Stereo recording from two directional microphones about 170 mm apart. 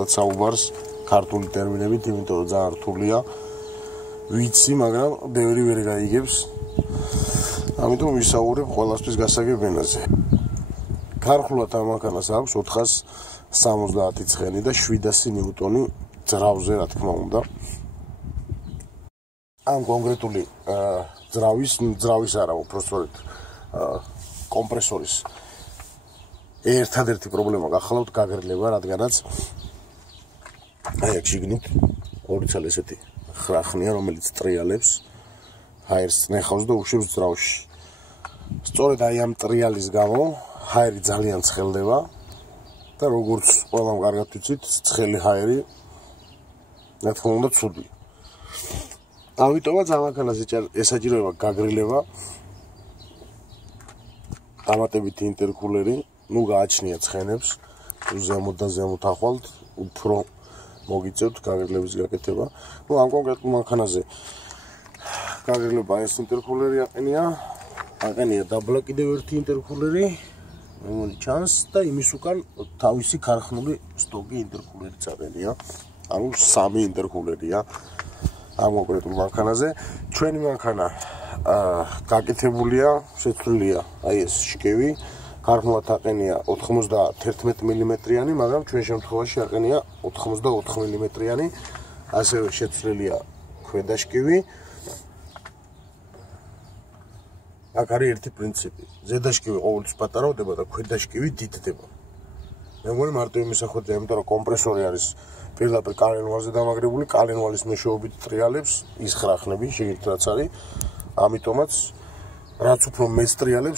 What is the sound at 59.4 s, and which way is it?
Insect, 20° right (ahead or behind).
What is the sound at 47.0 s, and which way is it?
Speech, 15° right (ahead or behind).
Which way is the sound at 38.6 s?
10° right (ahead or behind).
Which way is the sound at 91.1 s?
15° right (ahead or behind).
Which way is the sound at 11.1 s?
10° right (ahead or behind).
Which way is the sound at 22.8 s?
5° left (ahead or behind).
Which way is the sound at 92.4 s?
25° right (ahead or behind).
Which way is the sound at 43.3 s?
15° right (ahead or behind).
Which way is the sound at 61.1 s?
15° right (ahead or behind).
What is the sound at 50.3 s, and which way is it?
Speech, 20° right (ahead or behind).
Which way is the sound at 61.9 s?
35° right (ahead or behind).